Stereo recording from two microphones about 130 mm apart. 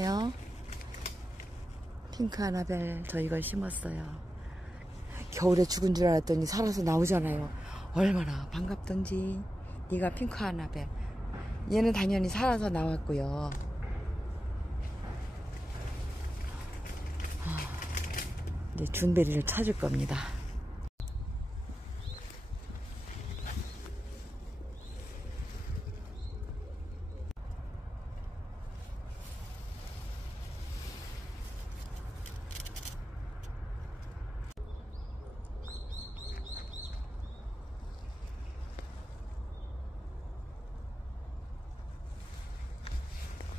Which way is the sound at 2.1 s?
30° right (ahead or behind).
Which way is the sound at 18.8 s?
15° right (ahead or behind).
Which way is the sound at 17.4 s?
15° right (ahead or behind).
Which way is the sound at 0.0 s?
30° right (ahead or behind).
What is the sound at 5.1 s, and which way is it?
A woman's voice, 25° right (ahead or behind).